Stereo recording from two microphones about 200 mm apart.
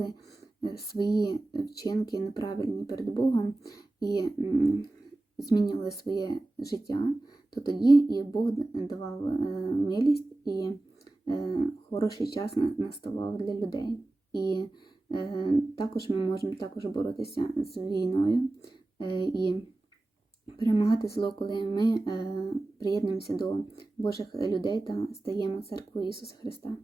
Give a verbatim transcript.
свої вчинки неправильні перед Богом і змінювали своє життя, то тоді і Бог давав милість, і хороший час наставав для людей. І також ми можемо також боротися з війною і перемагати зло, коли ми приєднуємося до Божих людей та стаємо церквою Ісуса Христа.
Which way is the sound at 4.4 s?
20° right (ahead or behind).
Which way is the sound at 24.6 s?
25° left (ahead or behind).